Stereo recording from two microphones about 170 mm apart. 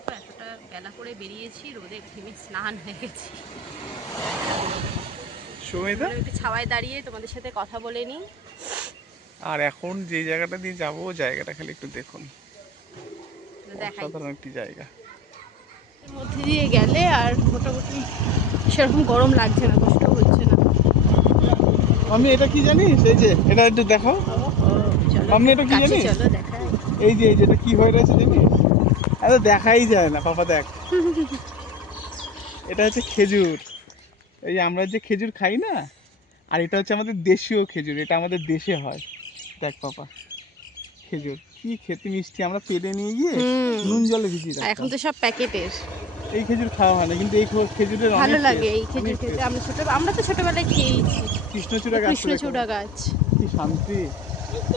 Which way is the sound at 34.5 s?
65° left (ahead or behind).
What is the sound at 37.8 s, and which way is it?
Speech, 65° left (ahead or behind).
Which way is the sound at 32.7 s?
50° left (ahead or behind).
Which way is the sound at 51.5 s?
45° left (ahead or behind).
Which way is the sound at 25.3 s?
50° left (ahead or behind).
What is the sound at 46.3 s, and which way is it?
Speech, 50° left (ahead or behind).